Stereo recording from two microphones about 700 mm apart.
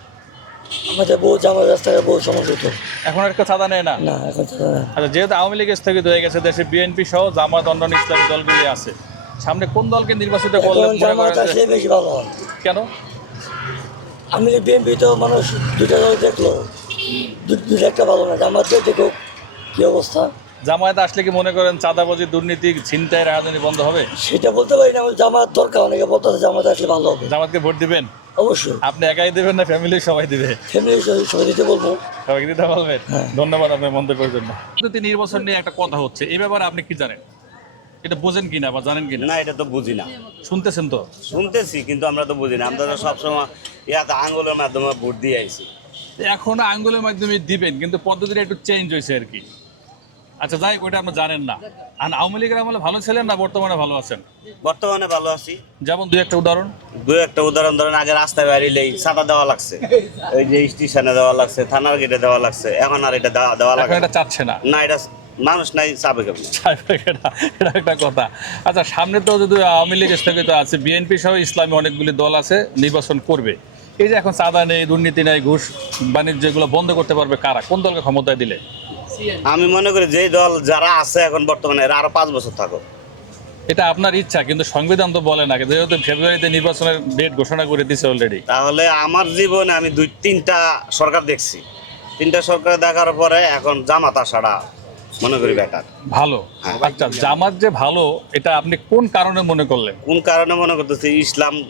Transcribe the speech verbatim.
আমাদের বহু আমার কাছ থেকে বহু সমস্যা হতো, এখন আর চাঁদা নেয় না? না, এখন চাঁদা নেয়। আচ্ছা, যেহেতু আওয়ামী লীগ স্থগিত হয়ে গেছে, দেশে বিএনপি সহ জামাত অন্যান্য ইসলামী দলগুলি আছে, সামনে কোন দলকে নির্বাচিত করলে জামাত আসলে বেশি ভালো হয়? কেন? আমি বিএনপি তো মানুষ দুটা দল দেখলো, দুটা একটা ভালো না, জামাতে দেখো কি অবস্থা। জামায়াত আসলে কি মনে করেন চাঁদাবাজি, দুর্নীতি, ছিনতাই, রাজনীতি বন্ধ হবে? সেটা বলতে পারি না, জামাত দরকার, অনেকে বলতেছে জামাত আসলে ভালো হবে। জামাতকে ভোট দিবেন? অবশ্যই। আপনি একাই দেবেন না ফ্যামিলির সবাই দিবে? ফ্যামিলির সবাই দিতে বলবো। সবাই দিতে বলবেন? ধন্যবাদ আপনার মন্তব্যের জন্য। নির্বাচন নিয়ে একটা কথা হচ্ছে, এই ব্যাপারে আপনি কি জানেন? এটা বোঝেন কিনা বা জানেন কিনা? না, এটা তো বুঝি না। শুনতেছেন তো? শুনতেছি, কিন্তু আমরা তো বুঝি না। আমরা তো সবসময় ইয়াতে আঙ্গুলের মাধ্যমে ভোট দিয়ে আইছি। এখন আঙ্গুলের মাধ্যমে দিবেন, কিন্তু পদ্ধতিটা একটু চেঞ্জ হয়েছে আর কি। আচ্ছা, যাই, ওইটা আপনি জানেন না। আর আওয়ামী লীগের আমলে ভালো ছিলেন না বর্তমানে ভালো আছেন? বর্তমানে ভালো আছি। যেমন দুই একটা উদাহরণ? দুই একটা উদাহরণ ধরেন, আগে রাস্তায় বেরিয়েলেই ছাতা দেওয়া লাগছে, এই যে স্টেশনে দেওয়া লাগছে, থানার গেটে দেওয়া লাগছে, এখন আর এটা দেওয়া লাগছে? এটা চাচ্ছে না। না, এটা মানুষ নাই, চাবে কেমন? এটা একটা কথা। আচ্ছা, সামনে তো যদি আওয়ামী লীগ স্থগিত আছে, বিএনপি সহ ইসলামী অনেকগুলি দল আছে, নির্বাচন করবে। এই যে এখন চাঁদা নেই, দুর্নীতি নেই, ঘুষ বাণিজ্য, এগুলো বন্ধ করতে পারবে কারা? কোন দলকে ক্ষমতায় দিলে? আমি মনে করি যে দল যারা আছে এখন বর্তমানে আরো পাঁচ বছর থাকো। এটা আপনার ইচ্ছা, কিন্তু সংবিধান তো বলে না, যেহেতু ফেব্রুয়ারিতে নির্বাচনের ডেট ঘোষণা করে দিয়েছে অলরেডি। তাহলে আমার জীবনে আমি দুই তিনটা সরকার দেখছি, তিনটা সরকার দেখার পরে এখন জামাত আসাটা মনে করি বেটার, ভালো। আচ্ছা, জামাত যে ভালো, এটা আপনি কোন কারণে মনে করলেন? কোন কারণে মনে করতেছি? ইসলাম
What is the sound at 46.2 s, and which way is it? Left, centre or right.
A man's voice, right.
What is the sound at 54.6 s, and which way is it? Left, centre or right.
A man's voice, left.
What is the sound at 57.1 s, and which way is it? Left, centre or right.
A man's voice, left.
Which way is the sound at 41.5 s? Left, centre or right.
Left.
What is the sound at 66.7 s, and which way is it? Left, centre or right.
Speech, right.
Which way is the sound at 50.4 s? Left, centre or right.
Right.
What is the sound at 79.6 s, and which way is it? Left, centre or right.
Speech, left.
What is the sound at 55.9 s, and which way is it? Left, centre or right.
A man's voice, right.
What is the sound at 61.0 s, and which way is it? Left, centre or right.
Speech, left.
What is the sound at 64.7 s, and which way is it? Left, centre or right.
A man's voice, left.